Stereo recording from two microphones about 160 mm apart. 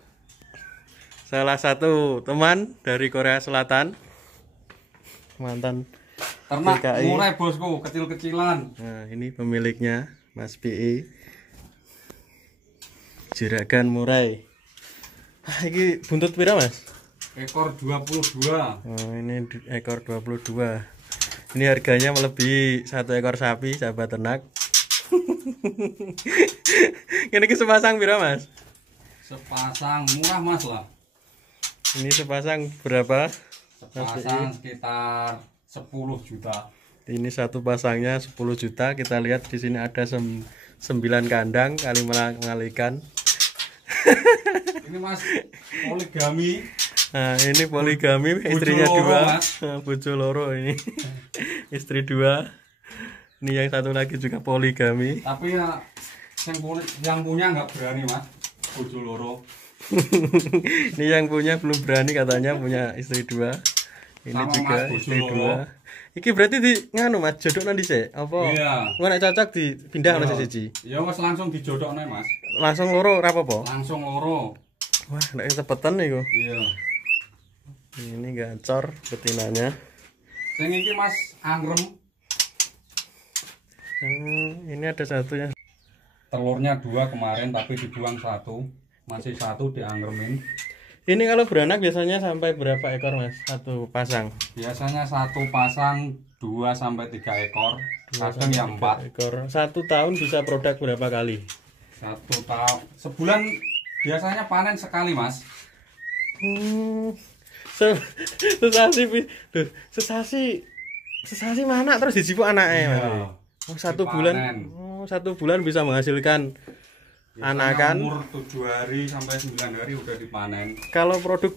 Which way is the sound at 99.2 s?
40° left (ahead or behind).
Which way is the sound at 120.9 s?
25° left (ahead or behind).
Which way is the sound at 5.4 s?
25° left (ahead or behind).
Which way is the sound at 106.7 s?
25° left (ahead or behind).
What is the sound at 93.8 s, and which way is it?
Speech, 25° left (ahead or behind).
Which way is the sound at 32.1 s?
5° left (ahead or behind).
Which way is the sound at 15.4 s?
25° left (ahead or behind).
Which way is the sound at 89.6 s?
50° right (ahead or behind).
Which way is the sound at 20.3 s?
10° left (ahead or behind).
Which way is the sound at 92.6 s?
50° left (ahead or behind).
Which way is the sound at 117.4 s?
25° left (ahead or behind).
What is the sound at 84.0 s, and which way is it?
Speech, 5° left (ahead or behind).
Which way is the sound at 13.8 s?
35° left (ahead or behind).